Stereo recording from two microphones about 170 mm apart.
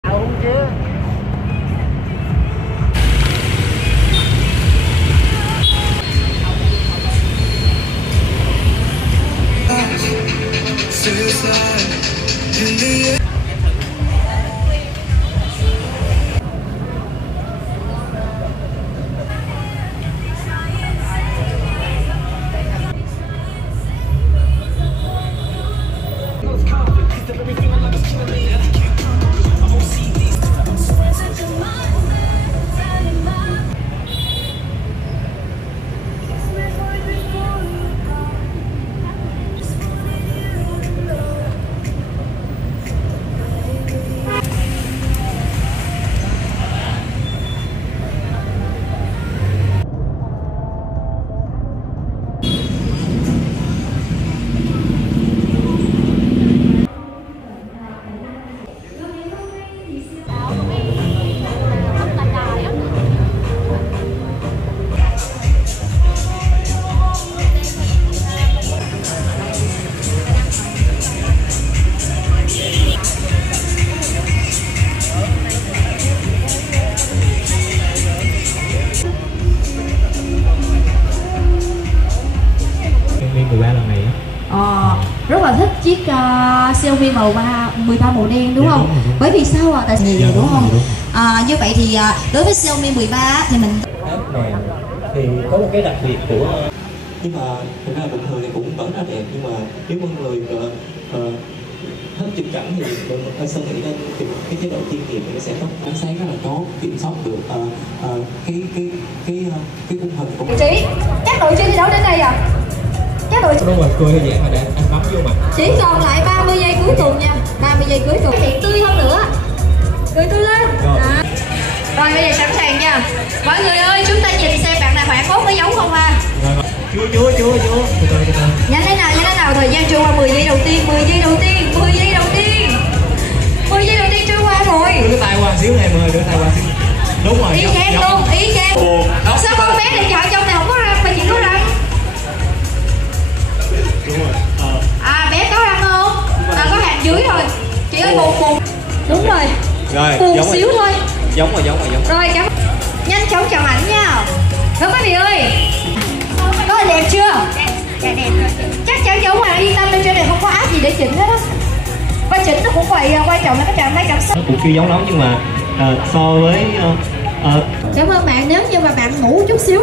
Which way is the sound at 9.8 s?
75° right (ahead or behind).